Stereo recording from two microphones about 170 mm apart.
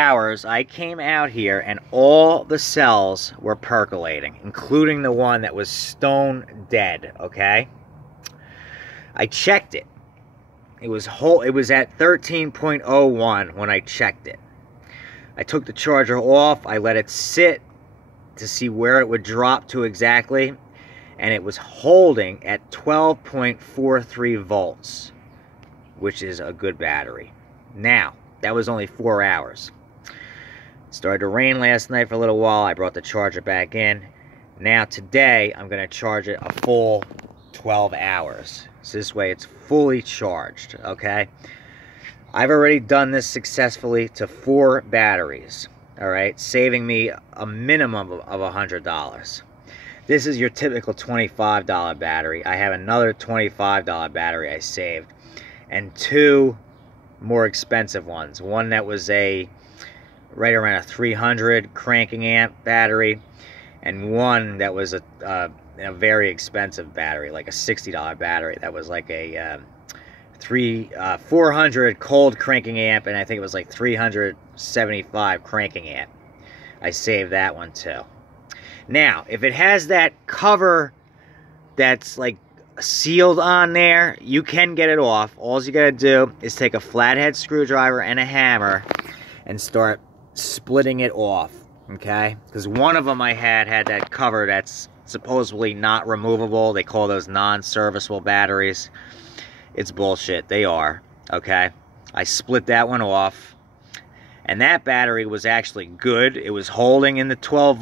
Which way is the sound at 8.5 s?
15° right (ahead or behind).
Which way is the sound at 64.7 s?
10° right (ahead or behind).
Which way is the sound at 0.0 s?
5° right (ahead or behind).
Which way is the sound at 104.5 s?
10° right (ahead or behind).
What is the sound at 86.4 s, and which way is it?
Speech, centre (ahead or behind).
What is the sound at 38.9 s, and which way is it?
Speech, 5° right (ahead or behind).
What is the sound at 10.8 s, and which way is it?
Speech, 10° right (ahead or behind).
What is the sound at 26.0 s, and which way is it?
Speech, 10° right (ahead or behind).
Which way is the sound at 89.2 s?
25° right (ahead or behind).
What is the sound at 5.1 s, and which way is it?
Speech, 25° right (ahead or behind).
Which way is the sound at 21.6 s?
10° right (ahead or behind).